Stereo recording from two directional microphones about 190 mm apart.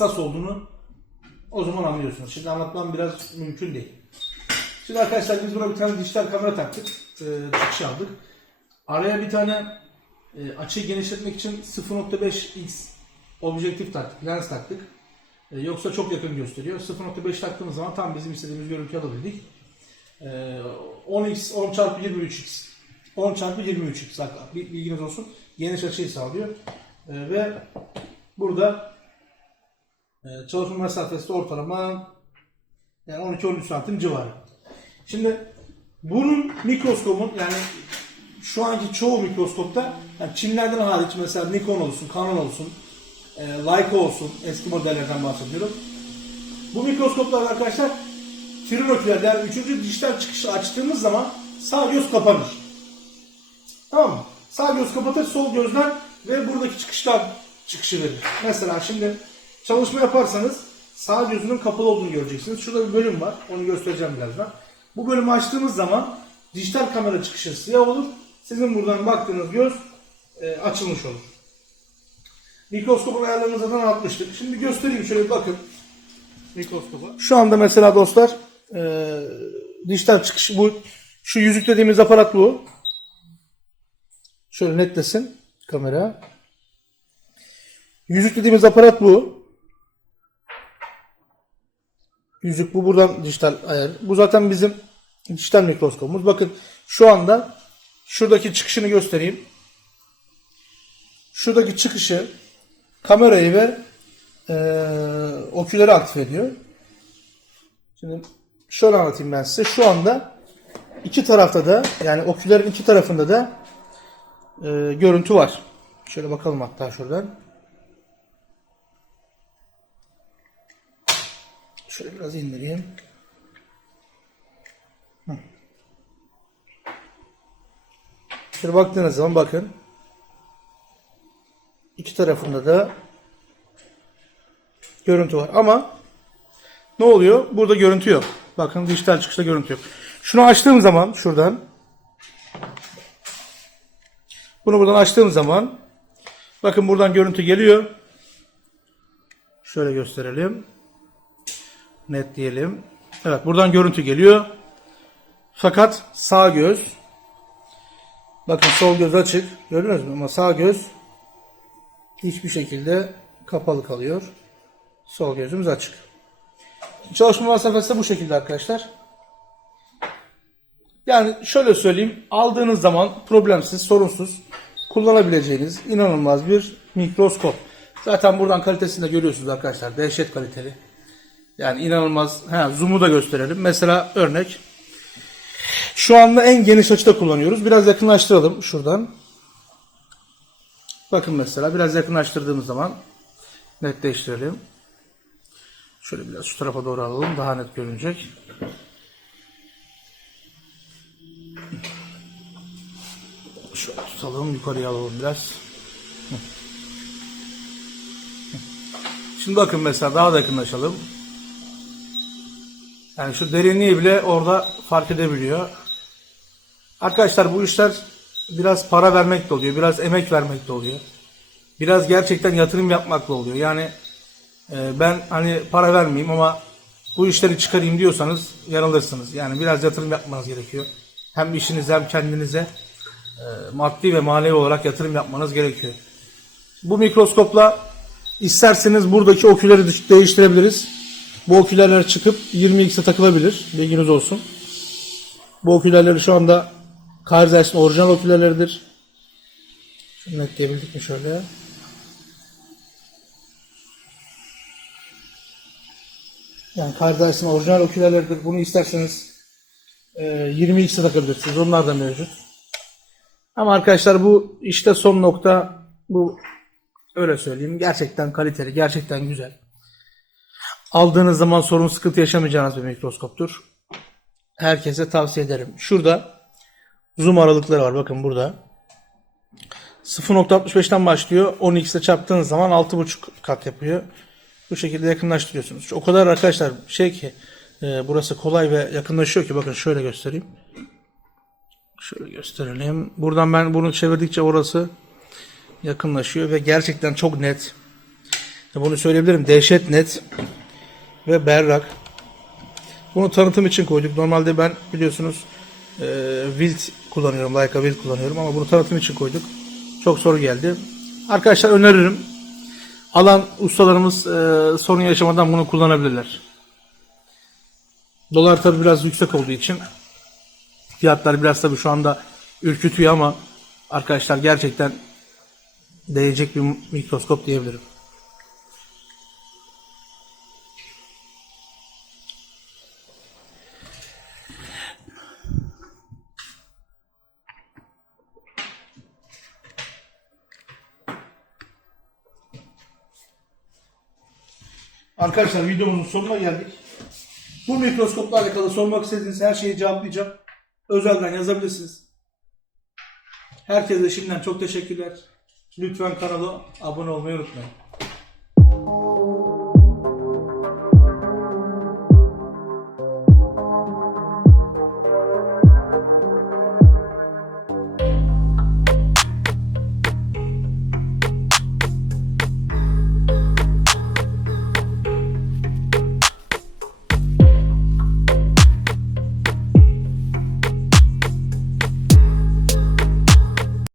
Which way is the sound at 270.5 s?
15° left (ahead or behind).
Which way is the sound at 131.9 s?
15° right (ahead or behind).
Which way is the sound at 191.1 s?
35° left (ahead or behind).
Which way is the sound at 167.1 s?
15° right (ahead or behind).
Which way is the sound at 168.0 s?
15° right (ahead or behind).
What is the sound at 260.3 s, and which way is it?
Speech, 35° left (ahead or behind).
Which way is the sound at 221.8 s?
10° left (ahead or behind).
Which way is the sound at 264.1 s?
5° left (ahead or behind).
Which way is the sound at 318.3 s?
30° left (ahead or behind).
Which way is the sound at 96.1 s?
25° left (ahead or behind).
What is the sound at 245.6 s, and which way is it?
A man's voice, 25° left (ahead or behind).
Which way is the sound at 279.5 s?
Centre (ahead or behind).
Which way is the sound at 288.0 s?
Centre (ahead or behind).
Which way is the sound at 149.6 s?
15° left (ahead or behind).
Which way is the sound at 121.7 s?
15° right (ahead or behind).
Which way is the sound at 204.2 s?
15° left (ahead or behind).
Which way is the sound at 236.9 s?
10° left (ahead or behind).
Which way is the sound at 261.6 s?
15° left (ahead or behind).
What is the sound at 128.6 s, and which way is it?
Speech, 15° right (ahead or behind).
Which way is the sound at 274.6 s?
5° right (ahead or behind).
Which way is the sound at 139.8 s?
Centre (ahead or behind).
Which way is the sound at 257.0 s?
30° left (ahead or behind).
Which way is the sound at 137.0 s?
Centre (ahead or behind).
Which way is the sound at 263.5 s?
5° left (ahead or behind).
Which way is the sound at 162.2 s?
15° right (ahead or behind).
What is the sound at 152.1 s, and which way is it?
A man's voice, 5° left (ahead or behind).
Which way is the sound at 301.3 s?
Centre (ahead or behind).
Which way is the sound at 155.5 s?
5° left (ahead or behind).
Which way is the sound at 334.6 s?
Centre (ahead or behind).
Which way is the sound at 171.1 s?
5° right (ahead or behind).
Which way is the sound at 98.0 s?
Centre (ahead or behind).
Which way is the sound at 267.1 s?
15° left (ahead or behind).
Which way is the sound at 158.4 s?
10° right (ahead or behind).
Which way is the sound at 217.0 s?
10° left (ahead or behind).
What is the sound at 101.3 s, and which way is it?
Speech, 15° left (ahead or behind).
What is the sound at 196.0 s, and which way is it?
Speech, 15° left (ahead or behind).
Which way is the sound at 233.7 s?
10° left (ahead or behind).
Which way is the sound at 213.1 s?
10° left (ahead or behind).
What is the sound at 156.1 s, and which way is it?
Speech, 10° right (ahead or behind).